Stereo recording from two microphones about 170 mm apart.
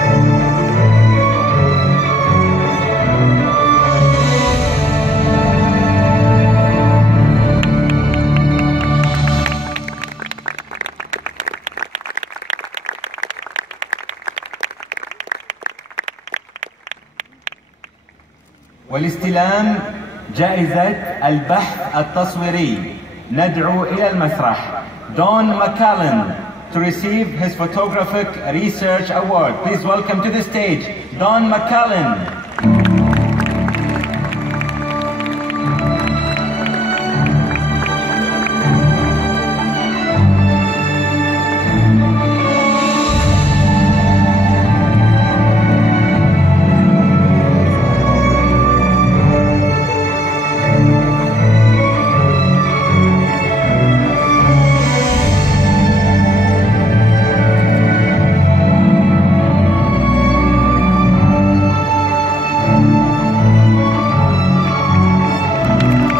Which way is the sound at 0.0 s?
45° left (ahead or behind).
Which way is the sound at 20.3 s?
25° left (ahead or behind).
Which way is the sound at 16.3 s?
45° right (ahead or behind).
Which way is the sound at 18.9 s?
30° left (ahead or behind).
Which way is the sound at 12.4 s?
70° left (ahead or behind).